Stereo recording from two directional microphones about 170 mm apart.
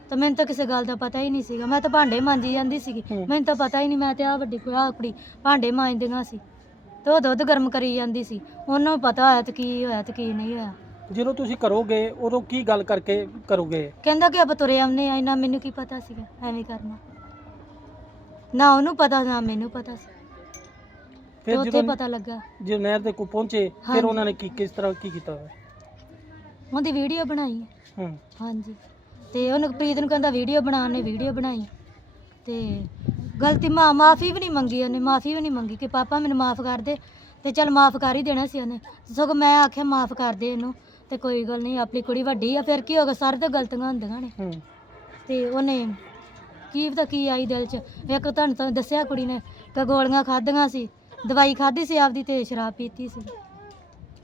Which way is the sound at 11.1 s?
15° right (ahead or behind).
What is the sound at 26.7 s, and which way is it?
A woman's voice, 20° left (ahead or behind).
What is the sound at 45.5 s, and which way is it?
Speech, 20° left (ahead or behind).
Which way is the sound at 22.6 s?
15° right (ahead or behind).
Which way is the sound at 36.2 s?
20° left (ahead or behind).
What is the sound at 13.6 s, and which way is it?
Speech, 15° left (ahead or behind).